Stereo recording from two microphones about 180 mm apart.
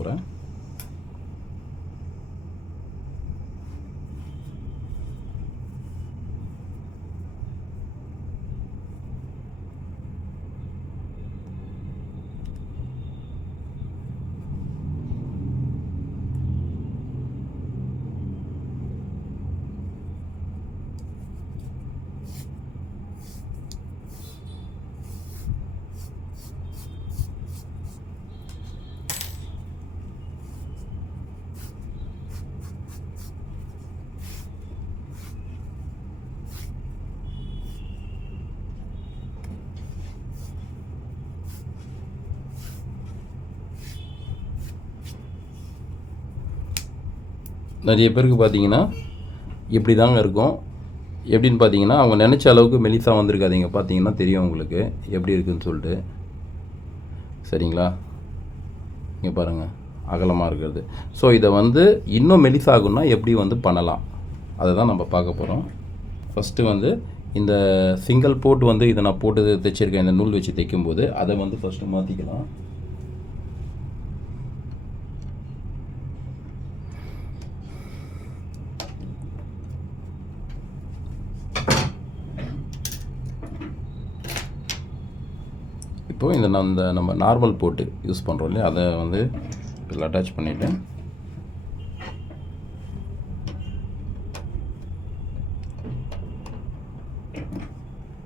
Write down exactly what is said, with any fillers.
நிறைய பேருக்கு பார்த்தீங்கன்னா இப்படி தாங்க இருக்கும். எப்படின்னு பார்த்தீங்கன்னா அவங்க நினச்ச அளவுக்கு மெலிசாக வந்திருக்காதீங்க. பார்த்தீங்கன்னா தெரியும் உங்களுக்கு எப்படி இருக்குதுன்னு சொல்லிட்டு. சரிங்களா, இங்கே பாருங்கள் அகலமாக இருக்கிறது. ஸோ இதை வந்து இன்னும் மெலிசாகுன்னா எப்படி வந்து பண்ணலாம் அதை தான் நம்ம பார்க்க போகிறோம். ஃபஸ்ட்டு வந்து இந்த சிங்கிள் போட்டு வந்து இதை நான் போட்டு தைச்சிருக்கேன். இந்த நூல் வச்சு தைக்கும்போது அதை வந்து ஃபஸ்ட்டு மாற்றிக்கலாம். இப்போது இந்த அந்த நம்ம நார்மல் போட்டு யூஸ் பண்ணுறோம் இல்லையா, அதை வந்து இதில் அட்டாச் பண்ணிவிட்டேன்.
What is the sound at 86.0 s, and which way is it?
Speech, 25° left (ahead or behind).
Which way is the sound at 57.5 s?
20° left (ahead or behind).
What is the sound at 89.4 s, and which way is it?
Speech, 5° left (ahead or behind).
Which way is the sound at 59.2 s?
15° left (ahead or behind).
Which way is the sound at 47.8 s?
30° left (ahead or behind).